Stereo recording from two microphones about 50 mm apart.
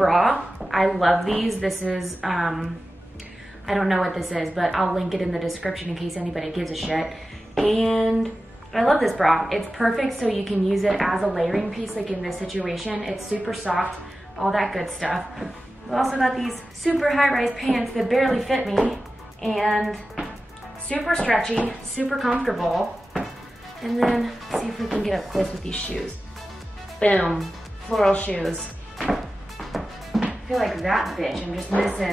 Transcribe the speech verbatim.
bra. I love these. This is, um, I don't know what this is, but I'll link it in the description in case anybody gives a shit. And I love this bra. It's perfect so you can use it as a layering piece like in this situation. It's super soft, all that good stuff. I've also got these super high-rise pants that barely fit me and super stretchy, super comfortable. And then see if we can get up close with these shoes. Boom, floral shoes. I feel like that bitch, I'm just missing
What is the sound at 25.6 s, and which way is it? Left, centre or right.
Speech, left.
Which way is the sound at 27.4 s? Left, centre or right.
Centre.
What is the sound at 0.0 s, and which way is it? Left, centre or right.
A woman's voice, centre.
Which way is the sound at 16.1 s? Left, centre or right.
Centre.